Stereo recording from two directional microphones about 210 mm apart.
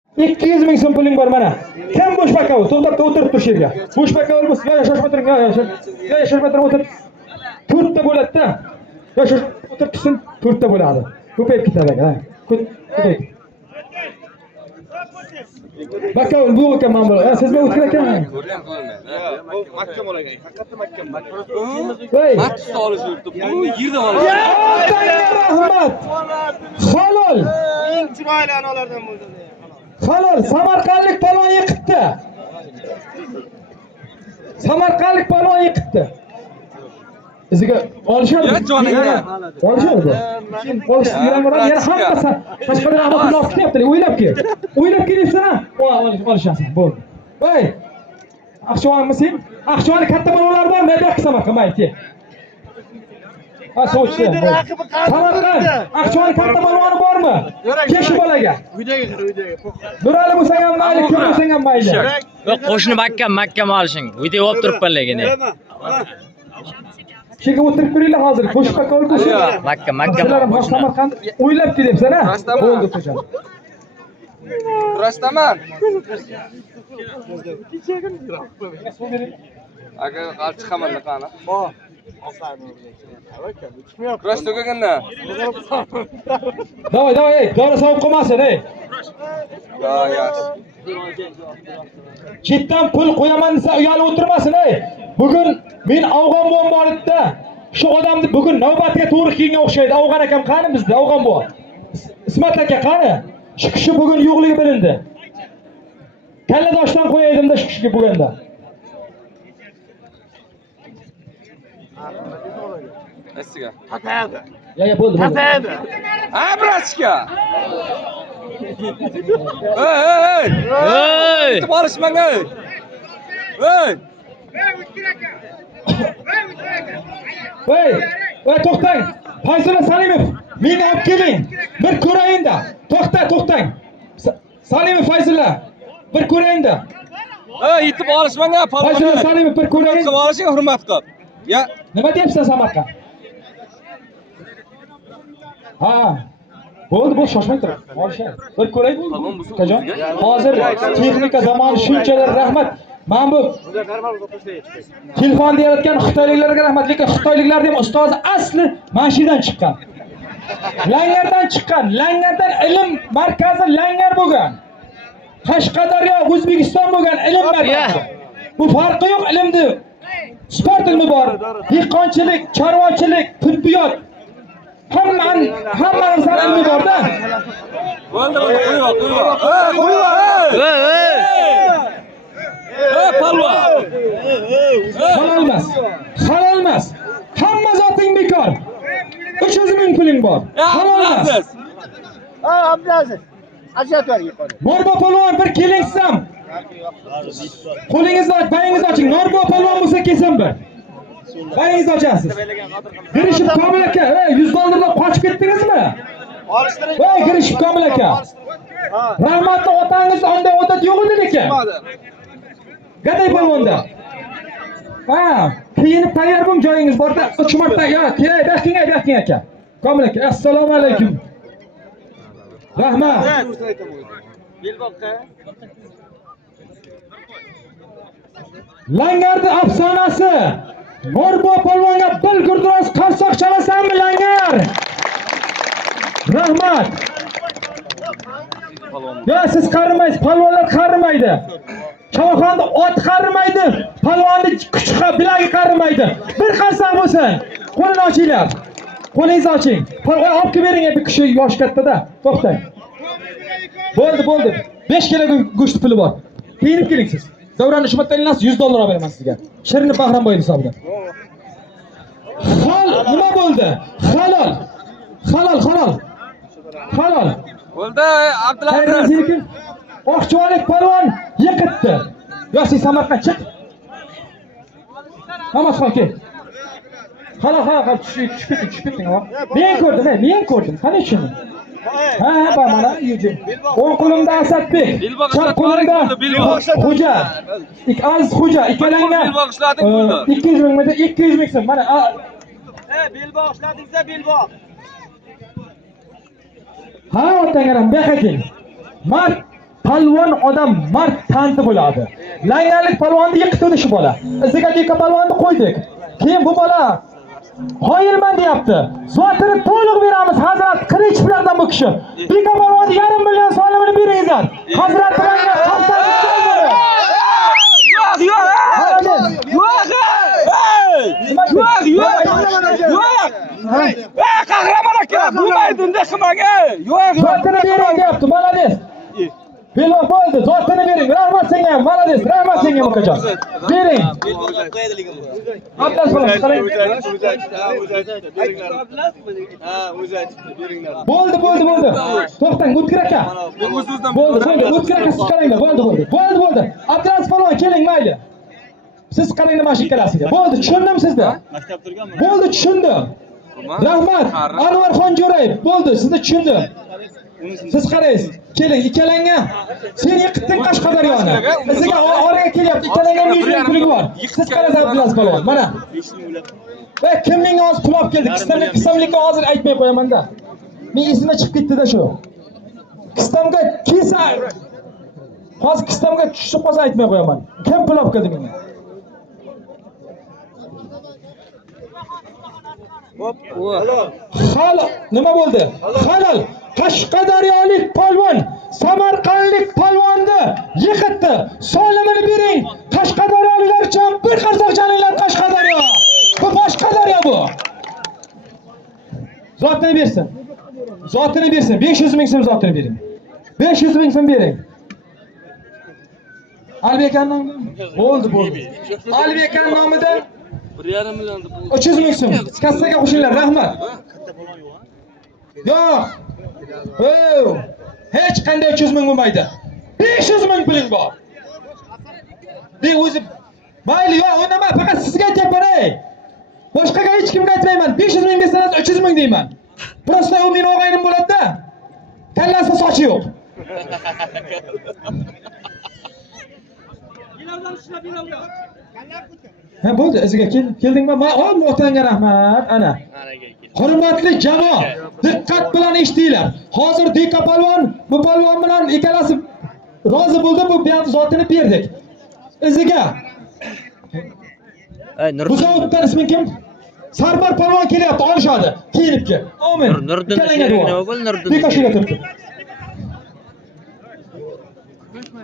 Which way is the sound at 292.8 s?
40° left (ahead or behind).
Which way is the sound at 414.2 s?
45° right (ahead or behind).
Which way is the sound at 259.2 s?
15° left (ahead or behind).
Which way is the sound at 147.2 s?
30° left (ahead or behind).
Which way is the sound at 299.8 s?
10° left (ahead or behind).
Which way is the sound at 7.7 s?
40° left (ahead or behind).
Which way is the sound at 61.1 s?
5° right (ahead or behind).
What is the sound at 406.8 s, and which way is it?
Speech, 45° left (ahead or behind).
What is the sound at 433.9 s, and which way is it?
Speech, 30° right (ahead or behind).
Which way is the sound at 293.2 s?
40° left (ahead or behind).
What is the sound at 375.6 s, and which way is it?
A man's voice, 30° left (ahead or behind).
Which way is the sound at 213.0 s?
35° left (ahead or behind).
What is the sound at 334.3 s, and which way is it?
Speech, 50° left (ahead or behind).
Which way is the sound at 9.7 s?
40° left (ahead or behind).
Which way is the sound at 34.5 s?
40° left (ahead or behind).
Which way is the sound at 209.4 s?
25° left (ahead or behind).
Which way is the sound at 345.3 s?
40° left (ahead or behind).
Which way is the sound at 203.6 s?
40° left (ahead or behind).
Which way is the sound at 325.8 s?
5° right (ahead or behind).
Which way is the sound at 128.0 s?
55° left (ahead or behind).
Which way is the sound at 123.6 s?
20° right (ahead or behind).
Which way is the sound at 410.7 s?
25° right (ahead or behind).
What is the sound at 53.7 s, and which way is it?
A man's voice, 20° left (ahead or behind).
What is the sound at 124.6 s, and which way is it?
A man's voice, 55° left (ahead or behind).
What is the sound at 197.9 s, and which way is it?
A man's voice, 40° left (ahead or behind).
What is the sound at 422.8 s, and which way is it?
A man's voice, 45° left (ahead or behind).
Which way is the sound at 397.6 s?
50° right (ahead or behind).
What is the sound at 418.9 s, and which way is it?
A man's voice, 50° left (ahead or behind).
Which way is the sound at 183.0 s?
30° right (ahead or behind).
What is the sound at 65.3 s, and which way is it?
Speech, 50° right (ahead or behind).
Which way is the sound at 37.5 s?
40° left (ahead or behind).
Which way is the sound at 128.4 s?
35° left (ahead or behind).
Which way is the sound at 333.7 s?
5° left (ahead or behind).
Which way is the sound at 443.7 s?
45° left (ahead or behind).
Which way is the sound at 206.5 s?
15° left (ahead or behind).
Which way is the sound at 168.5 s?
25° left (ahead or behind).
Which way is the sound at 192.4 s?
20° left (ahead or behind).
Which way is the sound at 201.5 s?
40° left (ahead or behind).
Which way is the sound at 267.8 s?
20° right (ahead or behind).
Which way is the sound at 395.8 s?
5° left (ahead or behind).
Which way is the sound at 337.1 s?
30° right (ahead or behind).